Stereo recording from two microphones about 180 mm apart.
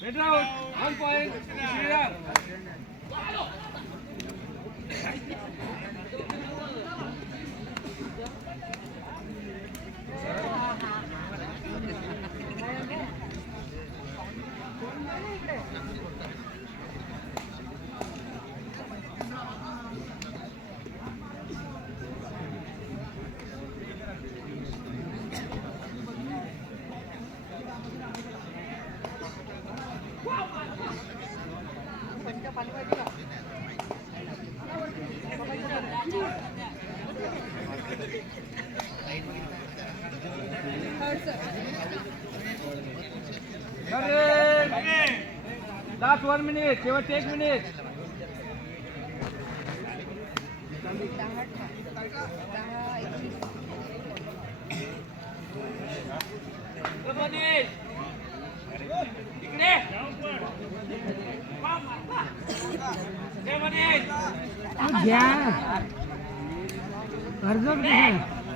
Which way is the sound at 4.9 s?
65° left (ahead or behind).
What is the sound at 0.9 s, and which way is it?
Speech, 65° left (ahead or behind).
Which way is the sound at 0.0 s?
60° left (ahead or behind).